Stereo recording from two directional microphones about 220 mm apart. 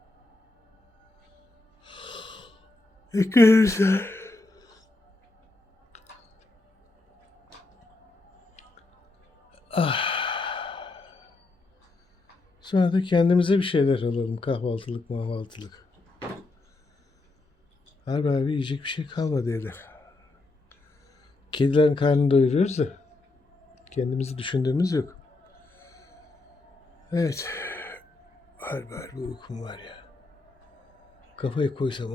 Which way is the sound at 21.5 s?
20° left (ahead or behind).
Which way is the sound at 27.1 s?
15° left (ahead or behind).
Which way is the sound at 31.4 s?
25° left (ahead or behind).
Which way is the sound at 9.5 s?
25° left (ahead or behind).